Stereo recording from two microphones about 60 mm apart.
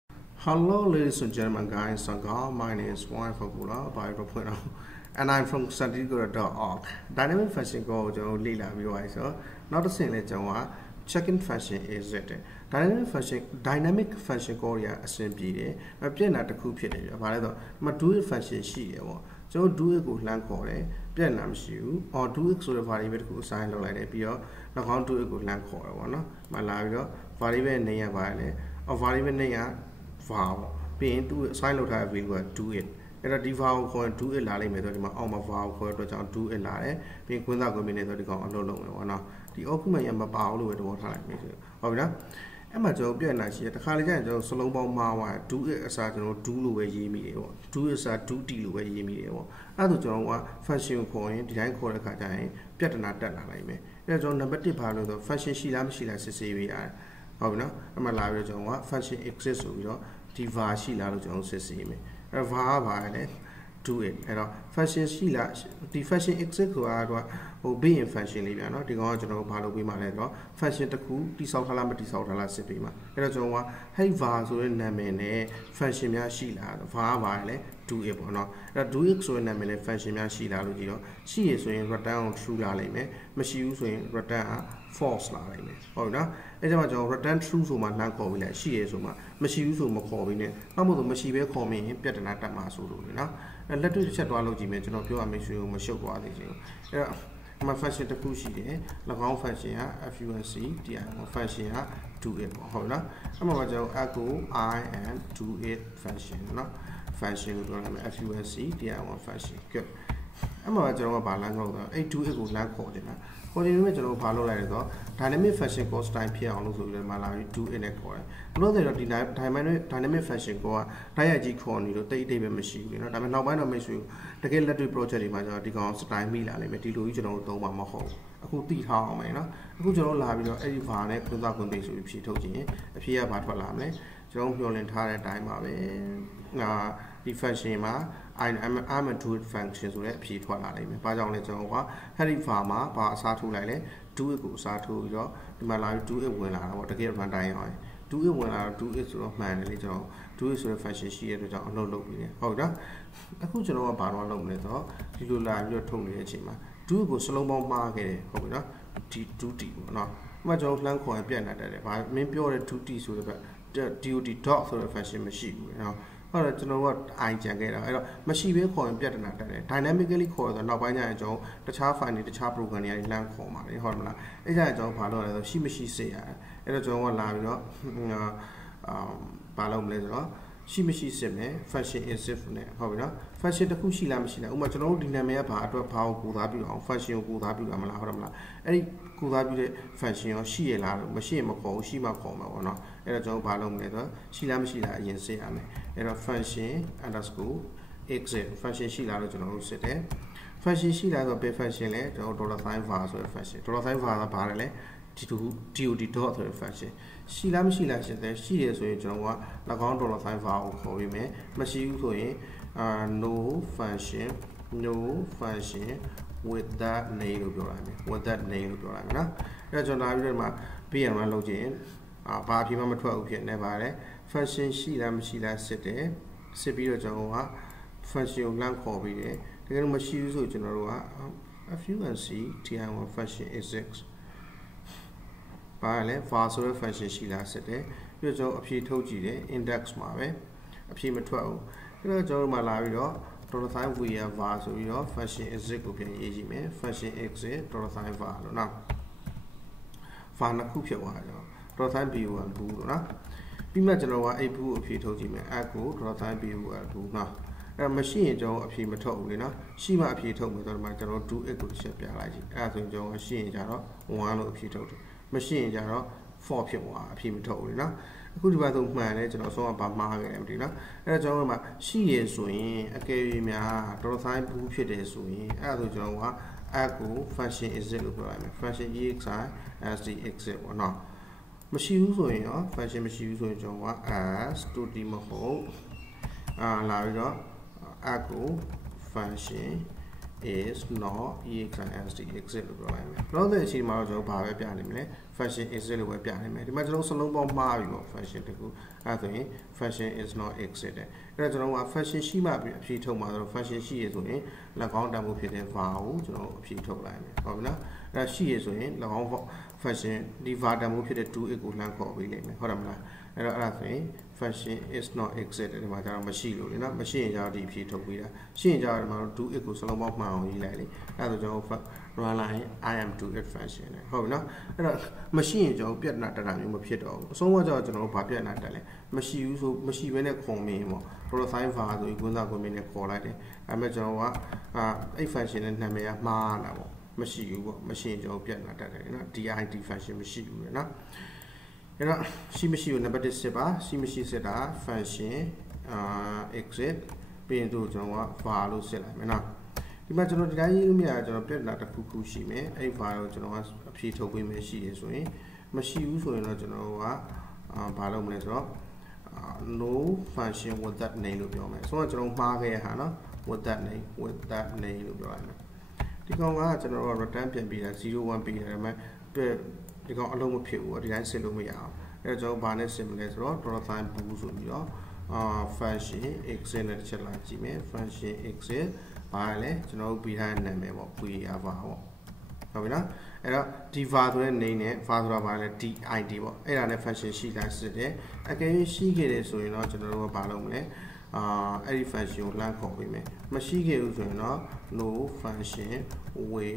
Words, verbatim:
Hello ladies and gentlemen, guys, my name is Juan Fabula by Ropuno, and I'm from Santiago dot org. Dynamic fashion go to Lila V Y, so not a single check-in fashion is it. Dynamic fashion dynamic fashion Korea assembly, a plan at the coupe, but do it fashion she, so do a good land core, plan am shoe, or do it sort of very good sign like a beer, not how to a good land core, one, my live, very near violet, or very near. Vow being to sign of have we were do it. At a devout coin to a lally method, my own vow for to a lally, being without a minute to go on alone. The open my emma bow with water like me. Over Emma Joe, be a nice yet. The college and slow bomb mawa, do a certain do away ye me, do a sad do deal away ye me. Other John, fashion coin, design call a catain, better not that like me. There's on the better part of the fashion she lamb she likes to say we are. However, I'm a library on fashion excess of your diva she large on see me. A vile do it. And fashion she large the fashion excess or being fashion living, not the original part of women, fashion the cool, the South Alamity South Alasipima. And a John, hey vase or in Namene, fashion ya she large, far vile, do it or not. A do it so in Namene, fashion ya she large, she is in Rotan through Lalime, Mashi in Rotan. False line. Oh, no, as I was return true to my uncle, she is uma, Mashi use my calling. I'm with the Mashi call me better than that Masu, you know. And let us chat biology mention of you, I make sure my show what is you. My fashion the Kushi, like all fashion, F U N C, the fashion to it. Hold on, I'm about to echo I am to it fashion, no fashion, F U N C, the fashion. Good. I'm about to about language, a two equal land calling. For the image of Palo Larigo, dynamic fashion cost time P on Malawi two in a core. Another dynamic fashion core, Diag corn, you take David machine, you know, I mean, now by no issue, the game let you project image of time Mila, limit to original Doma Maho. A good tea how, man, a good general labio, a varnet, to that condition if she told you, a fear about Palame, John your entire time away. The fashion, I'm I'm a two functions with P twelve. By the only Java, Harry Farmer, Satu Lale, do a good Satu, the Malawi do it when I want to get one die. Do it when I do it sort of man, little, do it sort of fashion she had no look. Hold on. I could know about one long little, you like your totally a chima. Do go slow mo market, hold on, two deep, no. Much of Lanco and Piana, but maybe you're two teeth with the duty talk of a fashion machine, you know. Or to know what I can get out. Machine will call him better than that. Dynamically called the Nobanya Joe, the child finding the chap broken in Lancoma, in Hormona. It's a job, Palo, she machine say, and a Joe Lavio, um, Palo Blazer. She machine seme, fashion is different. However, fashion the Kushi Lamashina, much an old dynamic part of power Kudabu on fashion Kudabu Amala Hormona. Any Kudabu fashion, she allowed machine Mako, she Makoma or not. And a Joe Palo Blazer, she Lamashila in Sayame. And a fashion underscore exit fashion she large on city. Fashion she like a big fashion or dollar five vase or fashion. Dollar five vase parallel to do the daughter fashion. ရှိလားမရှိလားရှင်တဲ့ရှိတယ်ဆိုရင်ကျွန်တော်က၎င်း dollar sign var ကိုခေါ်ပြီးမယ်မရှိဘူးဆိုရင် no function no function with that name လို့ပြောရမယ် with that name လို့ပြောရမယ်နော်အဲ့တော့ကျွန်တော်လာပြီးတော့မှ bn run လုပ်ခြင်းအာဘာအဖြစ်မှမထွက်ဘူးဖြစ်နေပါတယ် function ရှိလားမရှိလားစစ်တယ်စစ်ပြီးတော့ကျွန်တော်က function ကိုလမ်းခေါ်ပြီးတယ်တကယ်လို့မရှိဘူးဆိုကျွန်တော်တို့က if you can see ti one function exists ဘာလဲ var ဆိုတဲ့ function ရှိလားစစ်တယ်ပြီးတော့ကျွန်တော်အဖြေထုတ်ကြည့်တယ် index မှာပဲအဖြေမထွက်ဘူးအဲ့တော့ကျွန်တော်တို့မှလာပြီးတော့ dollar sign var var ဆိုပြီးတော့ function exit ကိုပြန်ရေးကြည့်မယ် function exit dollar sign var လို့နော် var နှစ်ခုဖြစ်သွားတယ်dollar sign bu ဘူးလို့နော်ပြီးမှကျွန်တော်ကအဲ့ဘူးအဖြေထုတ်ကြည့်မယ်အဲ့ကို dollar sign bu ဘူးနော်အဲ့မရှိရင်ကျွန်တော်အဖြေမထုတ်ဘူးလေနော်ရှိမှအဖြေထုတ်မယ်ဆိုတော့မှကျွန်တော် do it ကိုတစ်ချက်ပြလိုက်ကြည့်အဲ့ဒါဆိုရင်ကျွန်တော်ရှိရင်ကြတော့ one လို့အဖြေထုတ်တယ်မရှိရင်ကြတော့ four ဖြစ်သွားအဖြေမထုတ်ဘူးလေနော်အခုဒီဘက်ဆုံးမှန်တယ်ကျွန်တော်ဆုံးကဘာမှားခဲ့တယ်မသိနော်အဲ့တော့ကျွန်တော်ကမှရှိရဆိုရင်အကယ်၍များ dollar sign ဘူးဖြစ်တယ်ဆိုရင်အဲ့ဒါဆိုကျွန်တော်က add ကို function exit လို့ပြောလိုက်မယ် function exi as the exit ပေါ့နော်မရှိဘူးဆိုရင်ရော function မရှိဘူးဆိုရင်ကျွန်တော်က as to the မဟုတ်အာလာပြီးတော့ add ကို function is not exi as the exit လို့ပြောလိုက်မယ်တော့တဲ့အချိန်မှာတော့ကျွန်တော်ဘာပဲပြနေမလဲ function exit လို့ပဲပြနေမယ်ဒီမှာကျွန်တော်စလုံးပေါင်းမှားပြီပေါ့ function တကူအဲ့ဆိုရင် function is not exit တဲ့အဲ့တော့ကျွန်တော်က function ရှိမှအဖြေထုတ်မှာဆိုတော့ function ရှိရဆိုရင်၎င်းတန်ဖိုးဖြစ်တဲ့ var ကိုကျွန်တော်အဖြေထုတ်လိုက်မယ်ဟုတ်ပြီနော်အဲ့ဒါရှိရဆိုရင်၎င်း function ဒီ var တန်ဖိုးဖြစ်တဲ့ do it ကိုလှမ်းခေါ်ပေးလိမ့်မယ်ဟုတ်တယ်မလားအဲ့တော့အဲ့ဒါဆိုရင် function is not exit ဒီမှာကျတော့မရှိလို့လေနော်မရှိရင်ကျတော့ဒီအဖြေထုတ်ပေးတာရှိရင်ကျတော့ဒီမှာ do it ကိုစလုံးပေါင်းမှန်အောင်ရေးလိုက်လေအဲ့ဒါဆိုကျွန်တော် run လိုက် I am do it function နဲ့ဟုတ်ပြီနော်အဲ့တော့မရှိရင်ကျွန်တော်ပြဿနာတက်တာမျိုးမဖြစ်တော့ဘူးအဆုံးကကျတော့ကျွန်တော်ဘာပြဿနာတက်လဲမရှိဘူးဆိုမရှိဘဲနဲ့ခေါ်မင်းပေါ့ dollar sign var ဆိုပြီးကွန်းစားကွန်းမင်းနဲ့ခေါ်လိုက်တယ်အဲ့မဲ့ကျွန်တော်ကအာအဲ့ function နဲ့နာမည်ကမှားတာပေါ့မရှိဘူးပေါ့မရှိရင်ကျွန်တော်ပြဿနာတက်တယ်နော် did function မရှိဘူးလေနော်အဲ့တော့ရှိမရှိကို number တစ်စစ်ပါရှိမရှိစစ်တာ function အာ exit ပြီးရင်တို့ကျွန်တော်က var လို့စစ်လိုက်မယ်နော်ဒီမှာကျွန်တော်ဒီတိုင်းရေးလို့မရကျွန်တော်ပြဿနာတစ်ခုခုရှိမယ်အဲ့ var ကိုကျွန်တော်ကအဖြေထုတ်ပေးမယ်ရှိတယ်ဆိုရင်မရှိဘူးဆိုရင်တော့ကျွန်တော်ကအာဘာလုပ်မလဲဆိုတော့ no function with that name လို့ပြောမယ်ဆိုတော့ကျွန်တော်မှားခဲ့ရဟာနော် with that name with that name လို့ပြောလိုက်မယ်ဒီကောင်ကကျွန်တော်က return ပြန်ပေးတာ zero one ပေးတယ်ဒါပေမဲ့ဒီကောင်အလုံးမဖြစ်ဘူးဒီတိုင်းစစ်လို့မရအောင်အဲ့တော့ကျွန်တော်ဘာနဲ့စစ်မလဲဆိုတော့ dollar sign ဘူးဆိုပြီးတော့အာ function exit နဲ့ချက်လာကြည့်မယ် function exit ဘာလဲကျွန်တော်ပြီးထားတဲ့နာမည်ပေါ့ var ပေါ့ဟုတ်ပြီနော်အဲ့တော့ဒီ var ဆိုတဲ့ name နဲ့ var ဆိုတာဘာလဲ did ပေါ့အဲ့ဒါနဲ့ function ရှိလားစစ်တယ်အကယ်၍ရှိခဲ့တယ်ဆိုရင်တော့ကျွန်တော်တို့ကဘာလုပ်မလဲအာအဲ့ဒီ function ကိုလမ်းခေါ်ပေးမယ်မရှိခဲ့ဘူးဆိုရင်တော့ no function with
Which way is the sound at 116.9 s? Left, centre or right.
Centre.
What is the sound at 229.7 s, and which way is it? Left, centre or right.
Speech, centre.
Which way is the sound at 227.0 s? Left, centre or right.
Centre.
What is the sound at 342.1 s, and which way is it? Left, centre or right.
Speech, centre.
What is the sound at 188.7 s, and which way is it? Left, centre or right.
A man's voice, centre.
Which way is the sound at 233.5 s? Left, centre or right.
Centre.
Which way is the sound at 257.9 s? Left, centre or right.
Centre.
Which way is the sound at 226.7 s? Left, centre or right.
Centre.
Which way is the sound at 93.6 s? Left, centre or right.
Centre.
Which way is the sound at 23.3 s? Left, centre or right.
Centre.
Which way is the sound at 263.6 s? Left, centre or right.
Centre.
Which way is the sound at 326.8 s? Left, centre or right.
Centre.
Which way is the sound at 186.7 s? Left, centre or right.
Centre.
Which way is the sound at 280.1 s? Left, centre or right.
Centre.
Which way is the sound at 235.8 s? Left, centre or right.
Centre.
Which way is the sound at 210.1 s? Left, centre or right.
Centre.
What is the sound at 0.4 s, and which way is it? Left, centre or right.
Speech, centre.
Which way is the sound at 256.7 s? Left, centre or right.
Centre.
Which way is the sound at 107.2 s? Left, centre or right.
Centre.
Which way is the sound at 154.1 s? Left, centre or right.
Centre.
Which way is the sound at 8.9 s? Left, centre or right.
Centre.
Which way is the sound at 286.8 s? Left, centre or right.
Centre.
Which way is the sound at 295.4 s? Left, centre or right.
Centre.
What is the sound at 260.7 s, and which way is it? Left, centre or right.
Speech, centre.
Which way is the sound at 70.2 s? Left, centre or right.
Centre.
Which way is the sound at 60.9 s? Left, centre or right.
Centre.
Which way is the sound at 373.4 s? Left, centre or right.
Centre.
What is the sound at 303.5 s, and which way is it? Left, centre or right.
A man's voice, centre.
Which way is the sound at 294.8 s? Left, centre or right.
Centre.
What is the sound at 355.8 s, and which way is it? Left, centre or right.
Speech, centre.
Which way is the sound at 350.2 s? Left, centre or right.
Centre.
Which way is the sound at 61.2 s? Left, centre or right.
Centre.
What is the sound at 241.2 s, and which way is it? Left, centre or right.
Speech, centre.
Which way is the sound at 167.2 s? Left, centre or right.
Centre.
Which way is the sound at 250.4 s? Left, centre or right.
Centre.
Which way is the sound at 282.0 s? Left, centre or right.
Centre.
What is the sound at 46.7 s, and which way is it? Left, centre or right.
Speech, centre.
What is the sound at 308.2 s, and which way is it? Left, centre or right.
A man's voice, centre.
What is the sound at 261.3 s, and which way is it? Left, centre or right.
Speech, centre.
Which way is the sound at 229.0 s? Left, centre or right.
Centre.